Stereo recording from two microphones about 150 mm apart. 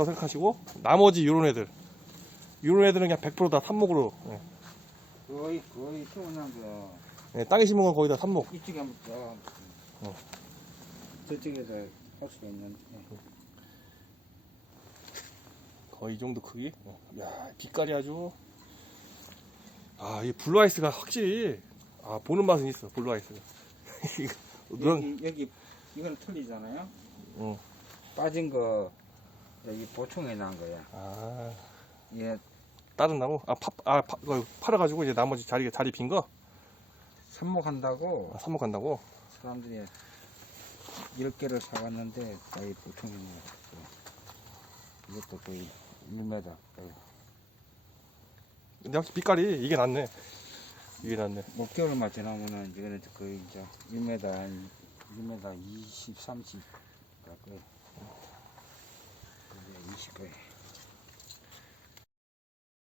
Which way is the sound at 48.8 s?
5° right (ahead or behind).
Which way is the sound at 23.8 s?
15° right (ahead or behind).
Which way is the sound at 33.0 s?
5° right (ahead or behind).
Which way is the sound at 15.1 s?
70° left (ahead or behind).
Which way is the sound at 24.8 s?
15° right (ahead or behind).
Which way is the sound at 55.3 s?
30° left (ahead or behind).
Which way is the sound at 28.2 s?
75° left (ahead or behind).